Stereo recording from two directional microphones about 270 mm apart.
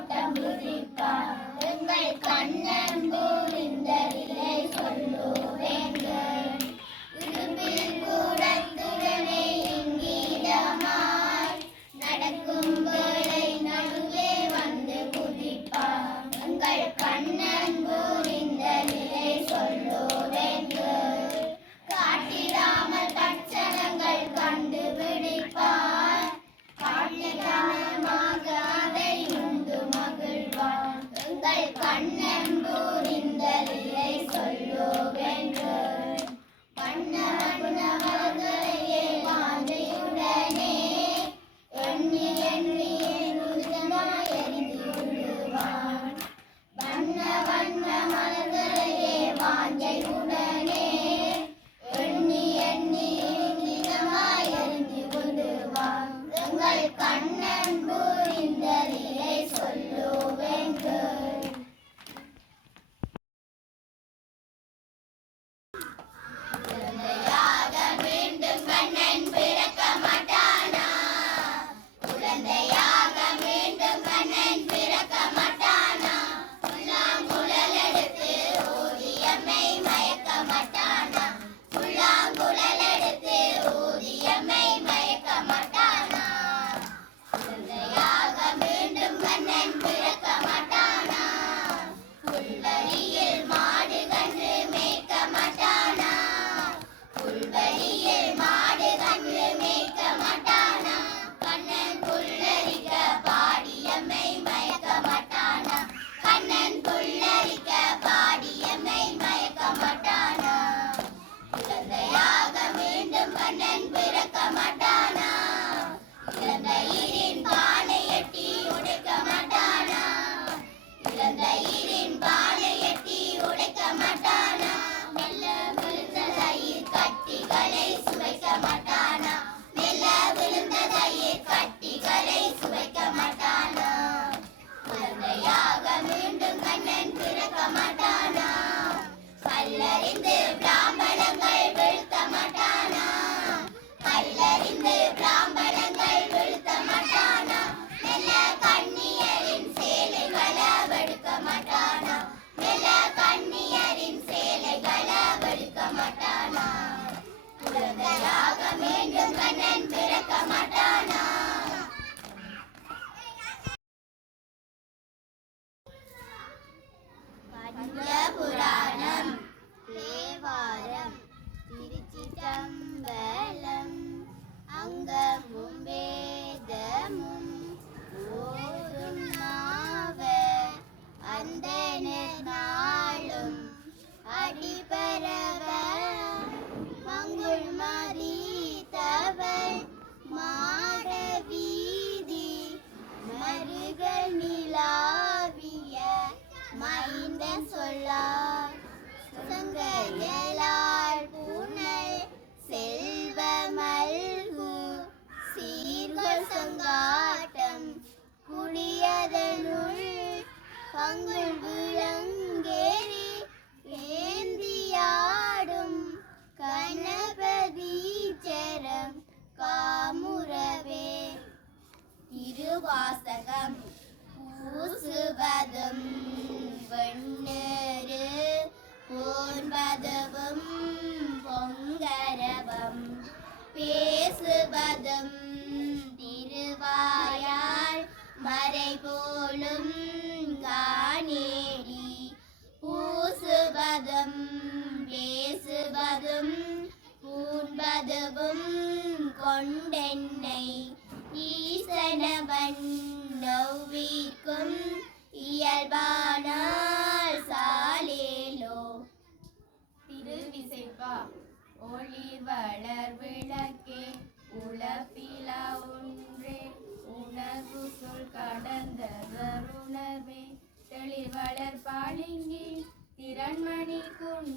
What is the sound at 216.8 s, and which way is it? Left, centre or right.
Child singing, centre.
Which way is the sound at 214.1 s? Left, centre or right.
Right.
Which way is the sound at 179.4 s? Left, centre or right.
Right.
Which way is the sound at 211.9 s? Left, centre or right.
Right.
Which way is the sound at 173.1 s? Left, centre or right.
Centre.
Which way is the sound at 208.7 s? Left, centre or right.
Centre.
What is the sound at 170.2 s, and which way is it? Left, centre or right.
Child singing, centre.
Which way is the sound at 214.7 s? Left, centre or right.
Centre.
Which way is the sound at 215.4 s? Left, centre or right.
Right.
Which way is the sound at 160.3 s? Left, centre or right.
Right.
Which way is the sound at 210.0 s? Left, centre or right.
Right.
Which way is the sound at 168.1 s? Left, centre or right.
Right.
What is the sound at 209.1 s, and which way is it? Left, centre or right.
Child singing, right.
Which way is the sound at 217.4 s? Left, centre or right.
Right.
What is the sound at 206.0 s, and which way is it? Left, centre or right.
Child singing, right.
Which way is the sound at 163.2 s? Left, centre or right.
Right.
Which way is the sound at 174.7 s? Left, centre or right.
Centre.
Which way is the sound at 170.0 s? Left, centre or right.
Centre.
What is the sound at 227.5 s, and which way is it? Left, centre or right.
Child singing, right.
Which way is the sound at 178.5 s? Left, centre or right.
Centre.